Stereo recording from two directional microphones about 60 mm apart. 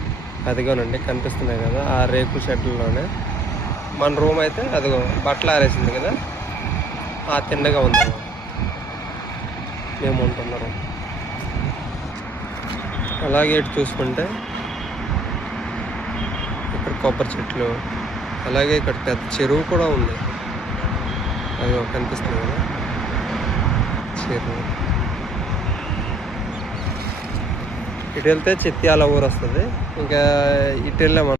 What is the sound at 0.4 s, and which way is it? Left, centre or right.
Speech, left.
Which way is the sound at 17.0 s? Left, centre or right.
Centre.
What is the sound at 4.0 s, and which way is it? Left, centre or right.
Speech, left.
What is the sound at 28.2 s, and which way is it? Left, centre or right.
Speech, left.